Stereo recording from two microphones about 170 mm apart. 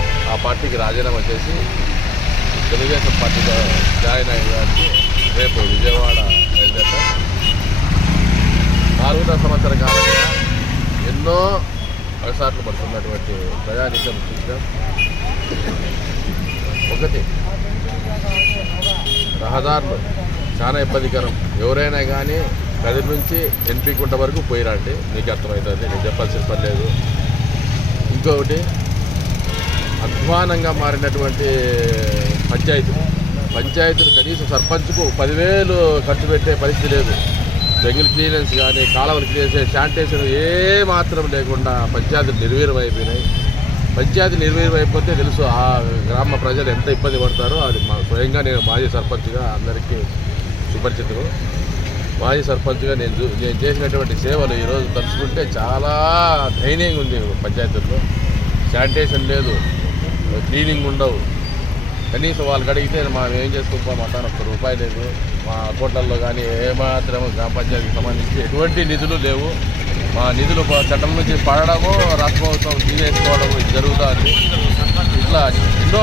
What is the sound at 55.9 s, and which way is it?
Speech, 25° right (ahead or behind).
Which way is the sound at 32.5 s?
25° right (ahead or behind).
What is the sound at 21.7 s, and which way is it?
Speech, 30° right (ahead or behind).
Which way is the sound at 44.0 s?
25° right (ahead or behind).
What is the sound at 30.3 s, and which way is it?
Speech, 25° right (ahead or behind).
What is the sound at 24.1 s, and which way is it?
Speech, 25° right (ahead or behind).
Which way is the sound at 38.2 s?
25° right (ahead or behind).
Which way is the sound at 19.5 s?
25° right (ahead or behind).